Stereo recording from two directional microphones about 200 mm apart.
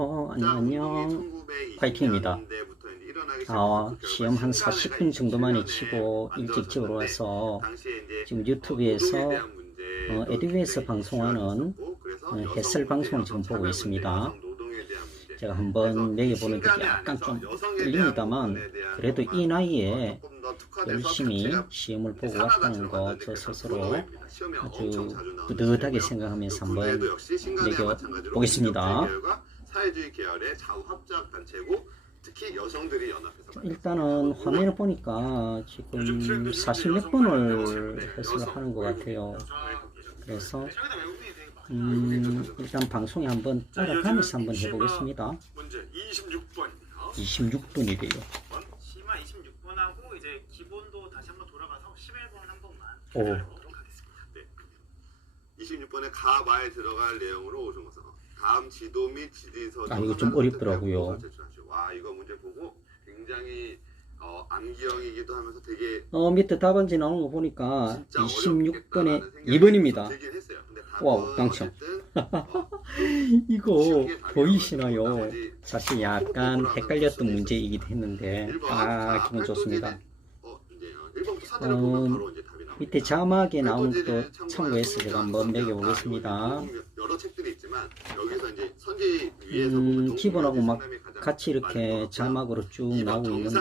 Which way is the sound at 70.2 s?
40° right (ahead or behind).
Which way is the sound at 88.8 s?
40° right (ahead or behind).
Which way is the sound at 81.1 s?
40° right (ahead or behind).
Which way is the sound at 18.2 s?
5° left (ahead or behind).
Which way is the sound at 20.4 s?
40° right (ahead or behind).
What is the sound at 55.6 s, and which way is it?
A man's voice, 40° right (ahead or behind).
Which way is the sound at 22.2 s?
40° right (ahead or behind).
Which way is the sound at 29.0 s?
40° right (ahead or behind).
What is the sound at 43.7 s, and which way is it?
Speech, 40° right (ahead or behind).